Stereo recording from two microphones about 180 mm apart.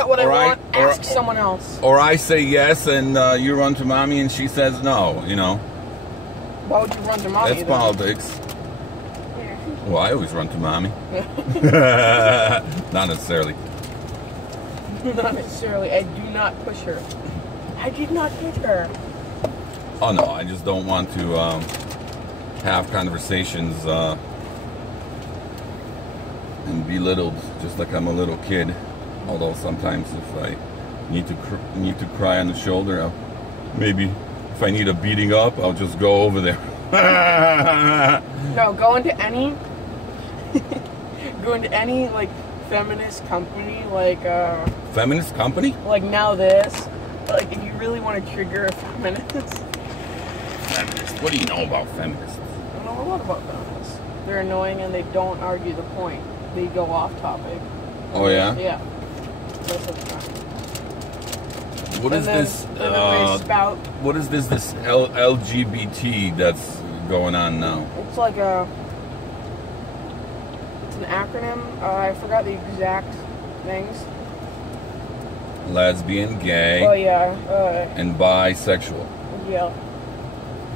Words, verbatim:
what I right? want, ask or, someone else. Or I say yes, and uh, you run to mommy, and she says no, you know. Why would you run to mommy? That's then? Politics. Yeah. Well, I always run to mommy. Not necessarily. Not necessarily. I do not push her. I did not hit her. Oh, no, I just don't want to um, have conversations uh, and belittled, just like I'm a little kid. Although sometimes if I need to cr need to cry on the shoulder, I'll, maybe if I need a beating up, I'll just go over there. No, go into any, go into any like feminist company, like uh, feminist company, like Now This. Like if you really want to trigger a feminist. Feminist. What do you know about feminists? I don't know a lot about feminists. They're annoying and they don't argue the point. They go off topic. Oh yeah. Yeah. Most of the time. What is then, this? Uh, spout. What is this? This L L G B T that's going on now? It's like a. It's an acronym. Uh, I forgot the exact things. Lesbian, gay. Oh yeah. Uh, and bisexual. Yeah.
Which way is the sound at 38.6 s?
30° right (ahead or behind).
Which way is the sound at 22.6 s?
25° left (ahead or behind).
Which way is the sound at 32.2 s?
20° left (ahead or behind).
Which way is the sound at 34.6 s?
25° left (ahead or behind).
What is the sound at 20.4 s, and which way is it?
Speech, 25° left (ahead or behind).